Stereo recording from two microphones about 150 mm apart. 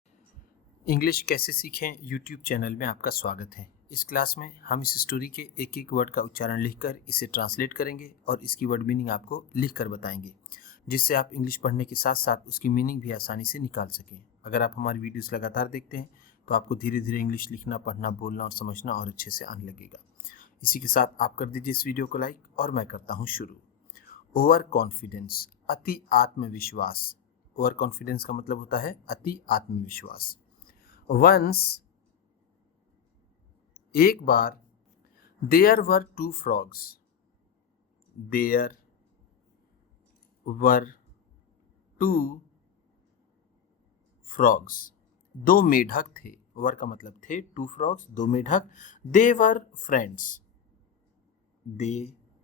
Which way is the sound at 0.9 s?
90° left.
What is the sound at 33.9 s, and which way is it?
Speech, 90° left.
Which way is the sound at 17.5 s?
75° left (ahead or behind).